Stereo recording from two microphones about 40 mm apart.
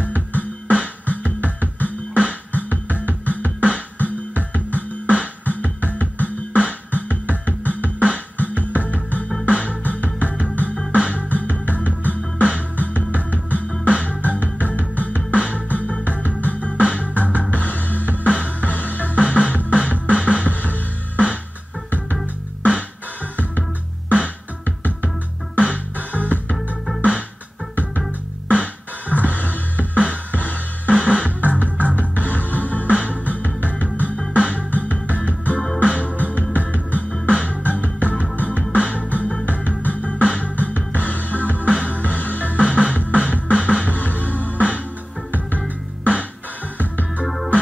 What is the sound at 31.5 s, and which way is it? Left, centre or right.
Music, left.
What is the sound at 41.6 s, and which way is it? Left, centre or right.
Music, left.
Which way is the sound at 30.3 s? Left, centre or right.
Left.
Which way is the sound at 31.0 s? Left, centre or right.
Left.